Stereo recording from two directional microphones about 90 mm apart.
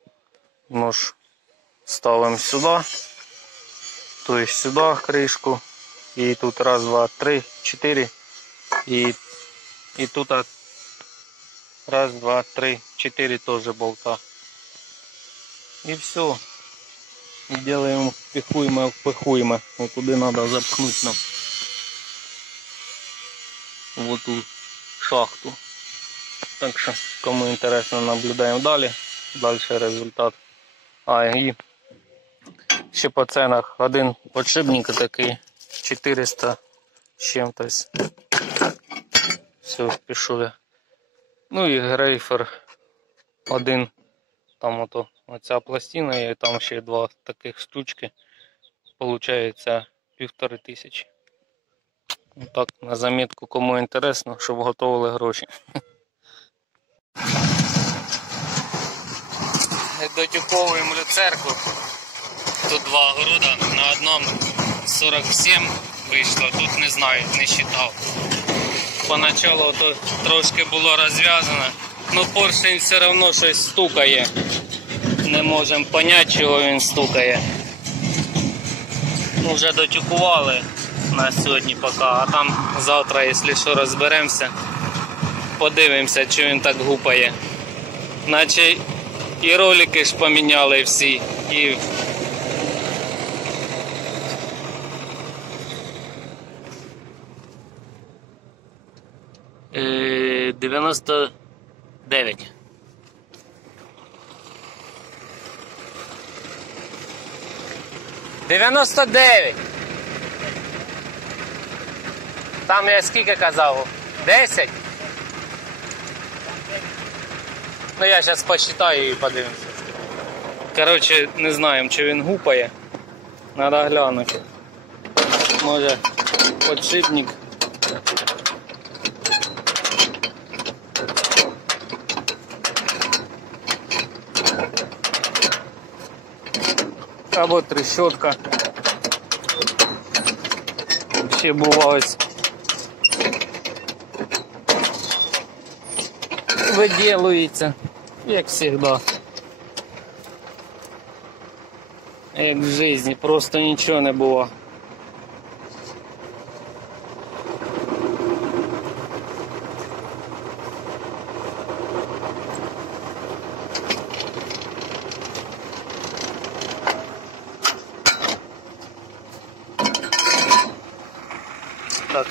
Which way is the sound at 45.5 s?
5° right (ahead or behind).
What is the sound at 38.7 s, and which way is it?
Clink, 45° left (ahead or behind).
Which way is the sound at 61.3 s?
35° left (ahead or behind).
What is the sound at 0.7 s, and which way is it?
Speech, 20° left (ahead or behind).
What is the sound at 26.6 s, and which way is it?
Speech, 25° left (ahead or behind).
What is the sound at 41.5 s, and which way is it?
Speech, 25° left (ahead or behind).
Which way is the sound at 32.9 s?
40° left (ahead or behind).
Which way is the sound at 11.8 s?
25° left (ahead or behind).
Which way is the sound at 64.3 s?
30° left (ahead or behind).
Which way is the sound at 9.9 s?
25° left (ahead or behind).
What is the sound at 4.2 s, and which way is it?
Speech, 25° left (ahead or behind).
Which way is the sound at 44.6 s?
15° right (ahead or behind).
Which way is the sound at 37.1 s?
35° left (ahead or behind).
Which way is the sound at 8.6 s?
30° left (ahead or behind).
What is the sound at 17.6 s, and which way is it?
Speech, 15° left (ahead or behind).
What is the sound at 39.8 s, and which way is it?
Speech, 40° left (ahead or behind).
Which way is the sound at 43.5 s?
30° left (ahead or behind).